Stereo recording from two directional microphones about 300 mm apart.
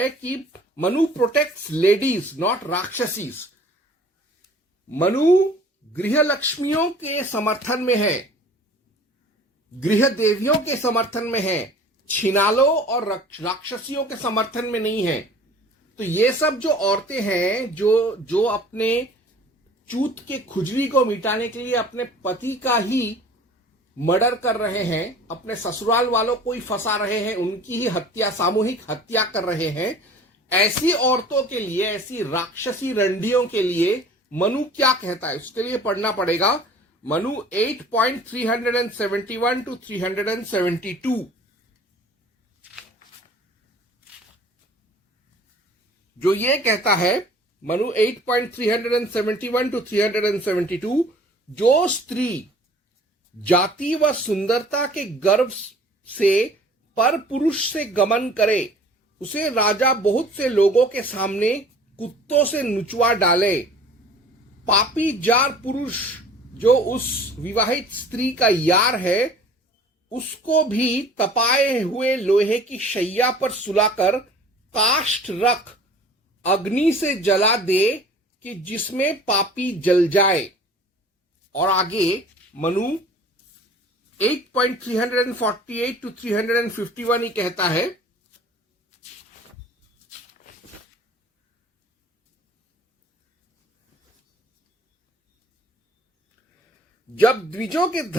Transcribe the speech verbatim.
कि Manu protects ladies not राक्षसीज। Manu गृह लक्ष्मियों के समर्थन में है, गृह देवियों के समर्थन में है, छिनालों और राक्षसियों के समर्थन में नहीं है। तो ये सब जो औरतें हैं जो जो अपने चूत के खुजली को मिटाने के लिए अपने पति का ही मर्डर कर रहे हैं, अपने ससुराल वालों को ही फंसा रहे हैं, उनकी ही हत्या, सामूहिक हत्या कर रहे हैं, ऐसी औरतों के लिए, ऐसी राक्षसी रंडियों के लिए मनु क्या कहता है उसके लिए पढ़ना पड़ेगा। Manu eight point three seventy one two three seventy two. जो ये कहता है Manu eight point three seventy one two three seventy two, जो स्त्री जाति व सुंदरता के गर्व से पर पुरुष से गमन करे, उसे राजा बहुत से लोगों के सामने कुत्तों से नुचवा डाले। पापी जार पुरुष जो उस विवाहित स्त्री का यार है, उसको भी तपाए हुए लोहे की शैया पर सुलाकर काष्ठ रख अग्नि से जला दे कि जिसमें पापी जल जाए। और आगे Manu eight point three forty eight to three fifty one ही कहता है, जब द्विजों के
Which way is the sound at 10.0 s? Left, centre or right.
Centre.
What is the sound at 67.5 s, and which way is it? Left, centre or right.
A woman's voice, centre.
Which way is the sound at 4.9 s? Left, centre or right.
Centre.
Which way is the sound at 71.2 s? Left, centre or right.
Centre.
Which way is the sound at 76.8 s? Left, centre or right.
Left.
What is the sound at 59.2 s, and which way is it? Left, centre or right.
A woman's voice, centre.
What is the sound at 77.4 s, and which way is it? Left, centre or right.
A woman's voice, centre.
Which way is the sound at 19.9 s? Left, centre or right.
Centre.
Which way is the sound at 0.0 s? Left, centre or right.
Centre.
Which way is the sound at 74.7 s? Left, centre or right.
Centre.